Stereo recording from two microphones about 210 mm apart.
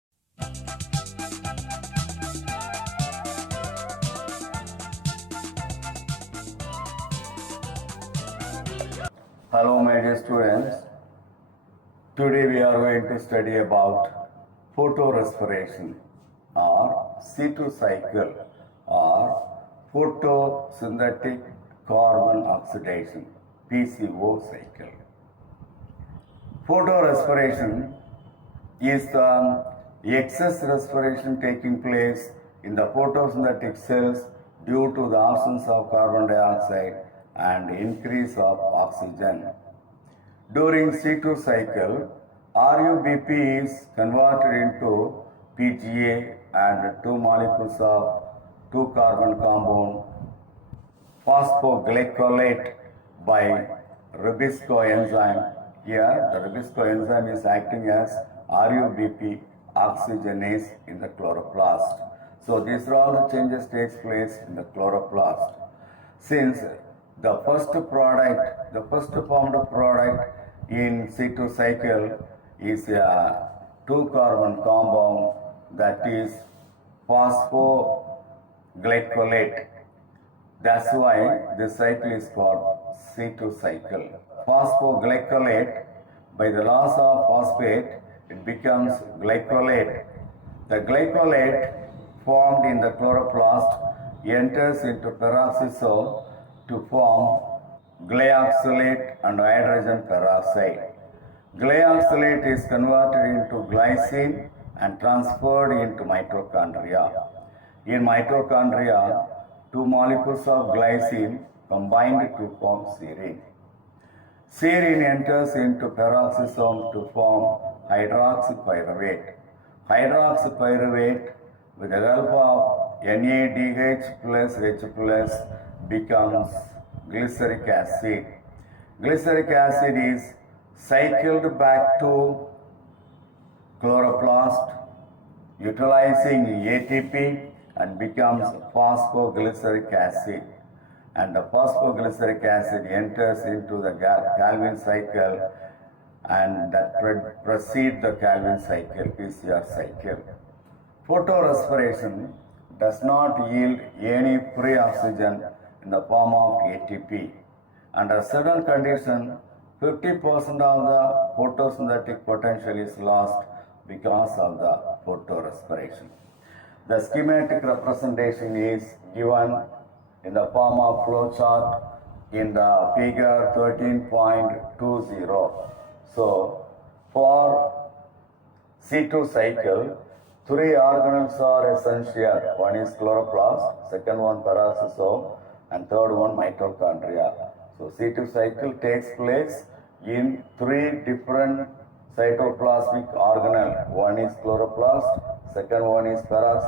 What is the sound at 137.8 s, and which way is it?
A man's voice, 45° right (ahead or behind).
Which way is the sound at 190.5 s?
40° right (ahead or behind).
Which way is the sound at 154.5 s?
45° right (ahead or behind).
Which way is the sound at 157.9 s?
50° right (ahead or behind).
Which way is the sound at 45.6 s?
45° right (ahead or behind).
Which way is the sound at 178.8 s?
40° right (ahead or behind).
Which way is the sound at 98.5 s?
50° right (ahead or behind).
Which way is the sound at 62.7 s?
50° right (ahead or behind).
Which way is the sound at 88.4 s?
50° right (ahead or behind).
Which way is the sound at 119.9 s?
50° right (ahead or behind).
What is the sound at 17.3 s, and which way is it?
Speech, 50° right (ahead or behind).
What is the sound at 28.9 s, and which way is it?
A man's voice, 45° right (ahead or behind).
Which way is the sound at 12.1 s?
40° right (ahead or behind).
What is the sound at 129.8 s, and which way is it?
A man's voice, 40° right (ahead or behind).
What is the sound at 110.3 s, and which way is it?
A man's voice, 40° right (ahead or behind).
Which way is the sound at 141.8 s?
50° right (ahead or behind).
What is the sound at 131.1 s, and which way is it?
A man's voice, 50° right (ahead or behind).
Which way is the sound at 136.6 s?
40° right (ahead or behind).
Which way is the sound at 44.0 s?
45° right (ahead or behind).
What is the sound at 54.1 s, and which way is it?
A man's voice, 45° right (ahead or behind).